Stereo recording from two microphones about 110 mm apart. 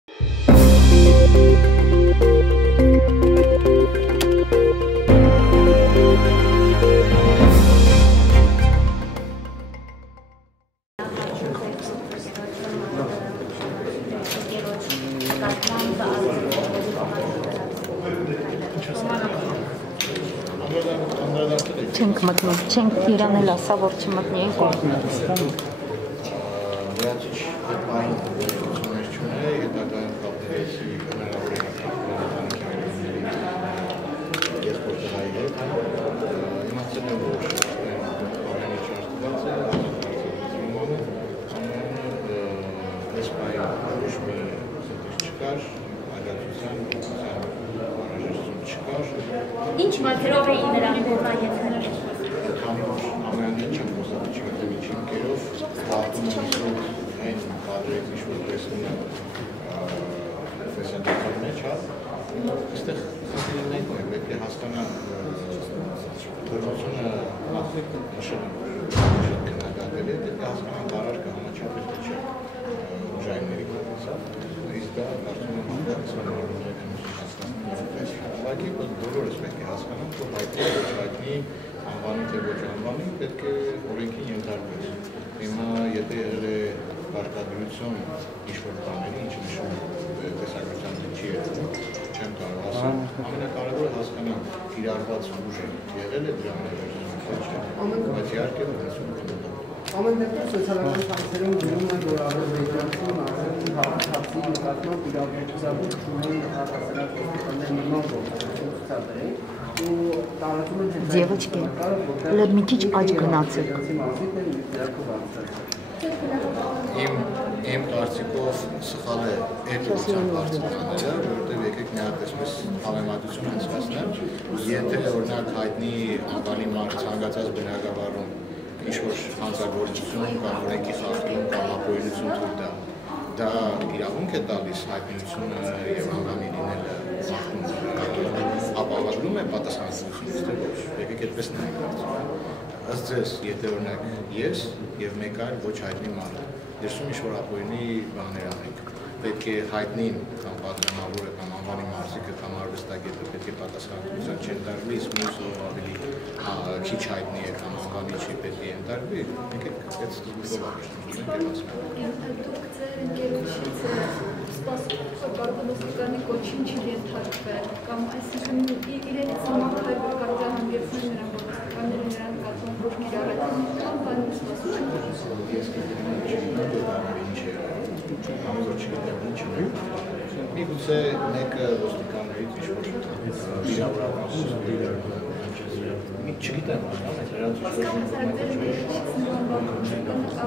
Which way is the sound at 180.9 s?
Centre (ahead or behind).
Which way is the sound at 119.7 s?
Centre (ahead or behind).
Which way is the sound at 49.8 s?
15° left (ahead or behind).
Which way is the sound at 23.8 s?
35° right (ahead or behind).